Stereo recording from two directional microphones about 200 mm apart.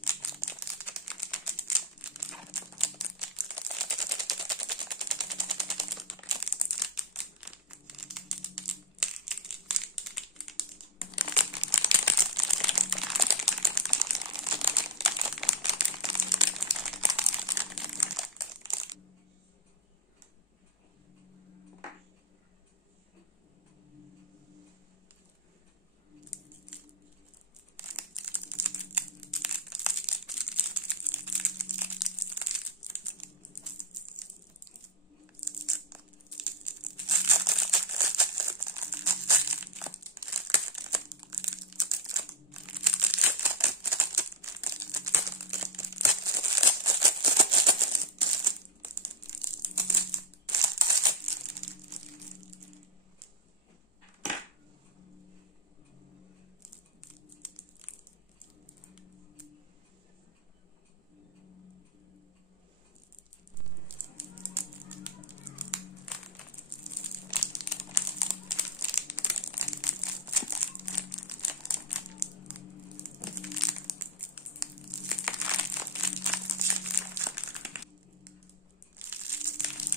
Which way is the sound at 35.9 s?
5° right (ahead or behind).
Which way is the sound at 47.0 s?
25° right (ahead or behind).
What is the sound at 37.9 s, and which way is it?
Crumpling, 10° right (ahead or behind).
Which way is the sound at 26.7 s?
5° right (ahead or behind).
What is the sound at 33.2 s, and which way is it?
Typing, 10° right (ahead or behind).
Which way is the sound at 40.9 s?
15° right (ahead or behind).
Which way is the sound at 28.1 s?
10° right (ahead or behind).